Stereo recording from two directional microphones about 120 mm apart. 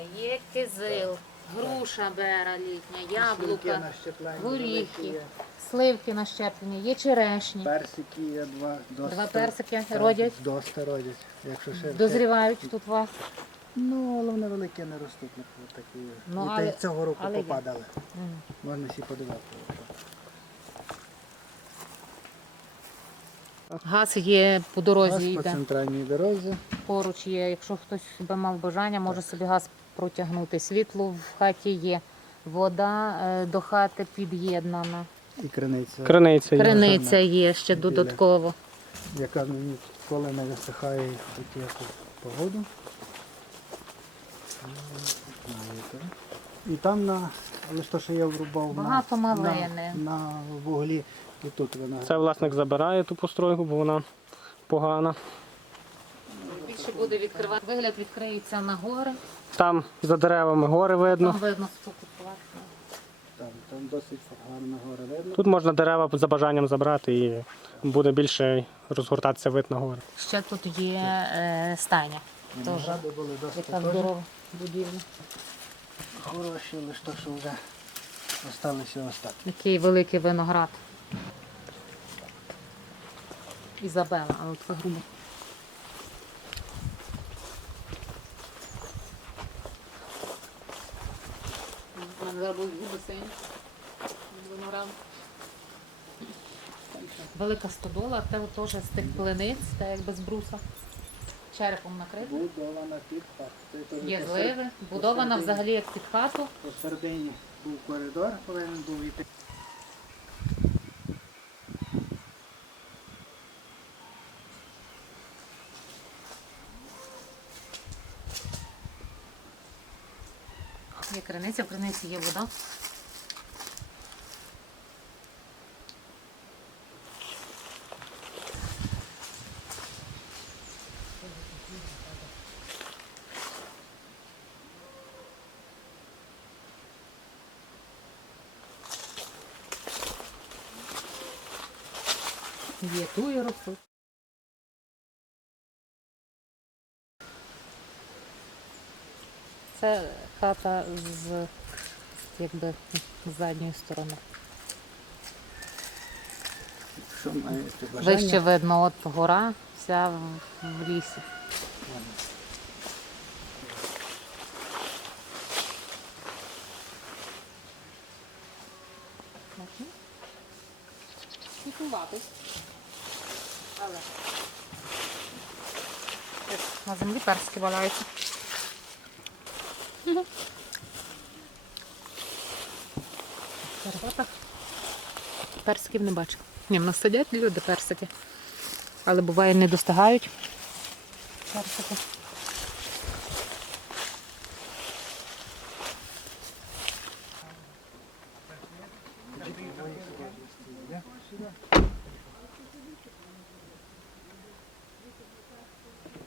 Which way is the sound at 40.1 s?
25° left (ahead or behind).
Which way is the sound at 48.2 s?
15° right (ahead or behind).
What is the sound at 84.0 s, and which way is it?
Speech, 40° left (ahead or behind).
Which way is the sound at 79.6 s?
35° left (ahead or behind).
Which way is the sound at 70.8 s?
45° right (ahead or behind).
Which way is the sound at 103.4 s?
40° right (ahead or behind).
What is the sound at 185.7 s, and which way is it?
Speech, 40° right (ahead or behind).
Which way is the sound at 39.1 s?
40° left (ahead or behind).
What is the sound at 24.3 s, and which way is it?
Speech, 40° right (ahead or behind).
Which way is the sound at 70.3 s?
20° right (ahead or behind).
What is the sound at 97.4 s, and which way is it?
Speech, 45° right (ahead or behind).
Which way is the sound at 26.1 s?
40° right (ahead or behind).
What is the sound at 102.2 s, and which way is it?
Speech, 40° right (ahead or behind).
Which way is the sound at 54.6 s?
15° right (ahead or behind).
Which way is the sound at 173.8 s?
25° right (ahead or behind).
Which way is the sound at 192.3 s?
5° left (ahead or behind).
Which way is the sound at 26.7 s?
20° left (ahead or behind).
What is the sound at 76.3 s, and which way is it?
Speech, 10° left (ahead or behind).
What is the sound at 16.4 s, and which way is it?
Speech, 15° left (ahead or behind).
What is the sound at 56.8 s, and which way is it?
Speech, 40° right (ahead or behind).